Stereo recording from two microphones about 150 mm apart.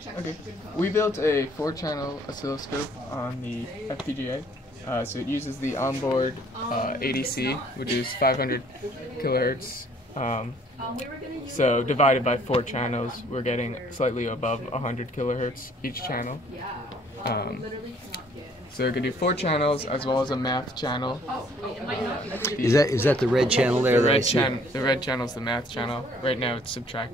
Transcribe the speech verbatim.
Okay, we built a four-channel oscilloscope on the F P G A. Uh, so it uses the onboard uh, A D C, which is five hundred kilohertz. Um, so divided by four channels, we're getting slightly above one hundred kilohertz each channel. Um, so we can do four channels as well as a math channel. Uh, is that is that the red channel there? The red, chan the red channel is the math channel. Right now it's subtracting.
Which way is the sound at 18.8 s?
90° left.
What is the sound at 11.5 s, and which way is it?
Speech, 55° left (ahead or behind).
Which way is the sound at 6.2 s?
65° left (ahead or behind).